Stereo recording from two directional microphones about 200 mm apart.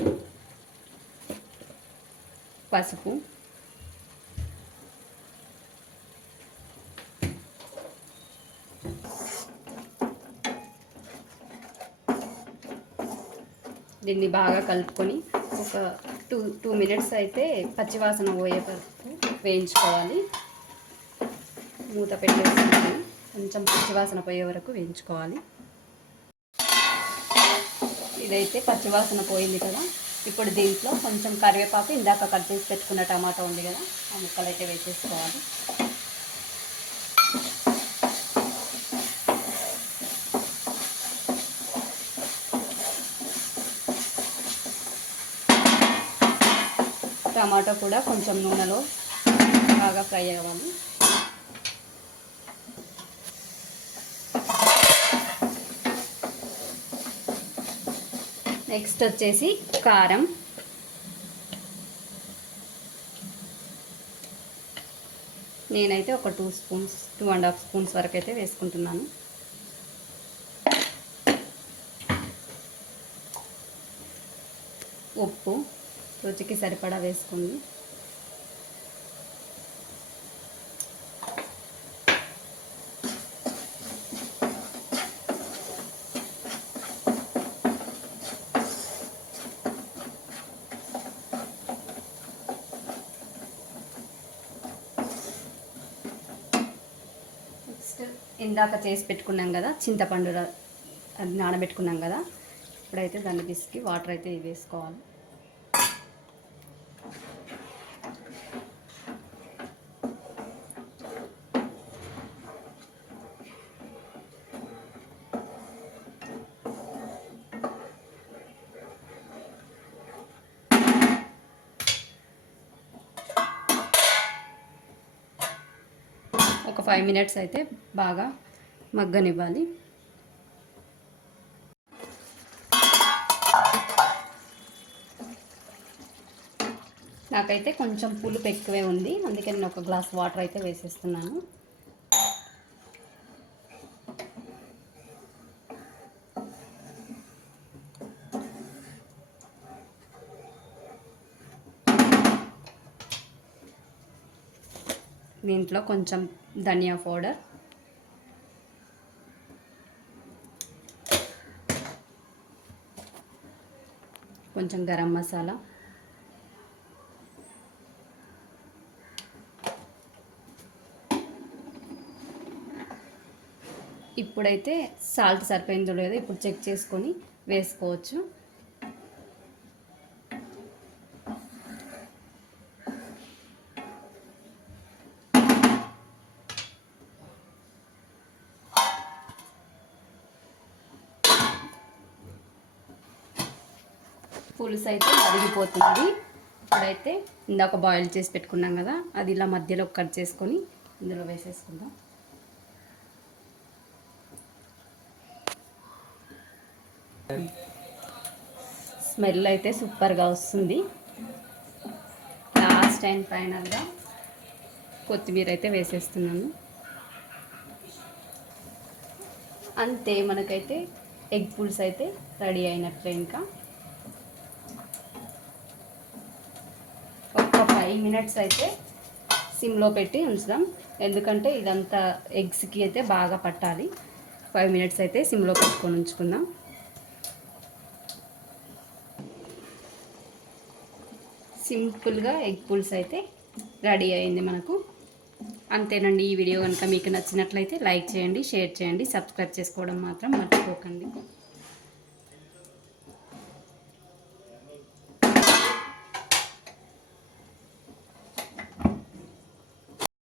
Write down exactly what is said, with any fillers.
పసుపు, దీన్ని బాగా కలుపుకొని ఒక టూ టూ మినిట్స్ అయితే పచ్చివాసన పోయే వరకు వేయించుకోవాలి. మూత పెట్టేసుకొని కొంచెం పచ్చివాసన పోయే వరకు వేయించుకోవాలి. ఇదైతే పచ్చివాసన పోయింది కదా, ఇప్పుడు దీంట్లో కొంచెం కరివేపాకు, ఇందాక కట్ చేసి పెట్టుకున్న టమాటా ఉంది కదా, ఆ ముక్కలు అయితే వేసేసుకోవాలి. టమాటా కూడా కొంచెం నూనెలో బాగా ఫ్రై అవ్వాలి. నెక్స్ట్ వచ్చేసి కారం, నేనైతే ఒక two spoons two and half spoons వరకు అయితే వేసుకుంటున్నాను. ఉప్పు రుచికి సరిపడా వేసుకోండి. నెక్స్ట్ ఇందాక చేసి పెట్టుకున్నాం కదా చింతపండు, అది నానబెట్టుకున్నాం కదా, ఇప్పుడైతే దాన్ని పిసికి వాటర్ అయితే వేసుకోవాలి. ఒక ఫైవ్ మినిట్స్ అయితే బాగా మగ్గనివ్వాలి. నాకైతే కొంచెం పులుపు ఎక్కువే ఉంది, అందుకే నేను ఒక గ్లాస్ వాటర్ అయితే వేసేస్తున్నాను. దీంట్లో కొంచెం ధనియా పౌడర్, కొంచెం గరం మసాలా, ఇప్పుడైతే సాల్ట్ సరిపోయిందో లేదో ఇప్పుడు చెక్ చేసుకొని వేసుకోవచ్చు. పులుసు అయితే మరిగిపోతుంది. ఇప్పుడైతే ఇందాక బాయిల్ చేసి పెట్టుకున్నాం కదా, అది ఇలా మధ్యలో కట్ చేసుకొని ఇందులో వేసేసుకుందాం. స్మెల్ అయితే సూపర్గా వస్తుంది. లాస్ట్ అండ్ ఫైనల్గా కొత్తిమీర అయితే వేసేస్తున్నాను. అంతే, మనకైతే ఎగ్ పులుసు అయితే రెడీ అయినట్లే. ఇంకా ఒక ఫైవ్ మినిట్స్ అయితే సిమ్లో పెట్టి ఉంచుదాం, ఎందుకంటే ఇదంతా ఎగ్స్కి అయితే బాగా పట్టాలి. ఫైవ్ మినిట్స్ అయితే సిమ్లో పెట్టుకొని ఉంచుకుందాం. సింపుల్గా ఎగ్ పులుసు అయితే రెడీ అయింది మనకు. అంతేనండి. ఈ వీడియో కనుక మీకు నచ్చినట్లయితే లైక్ చేయండి, షేర్ చేయండి, సబ్స్క్రైబ్ చేసుకోవడం మాత్రం మర్చిపోకండి.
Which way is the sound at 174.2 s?
50° right (ahead or behind).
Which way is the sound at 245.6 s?
50° right (ahead or behind).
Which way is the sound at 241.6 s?
50° right (ahead or behind).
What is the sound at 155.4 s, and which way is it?
A woman's voice, 55° right (ahead or behind).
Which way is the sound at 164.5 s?
55° right (ahead or behind).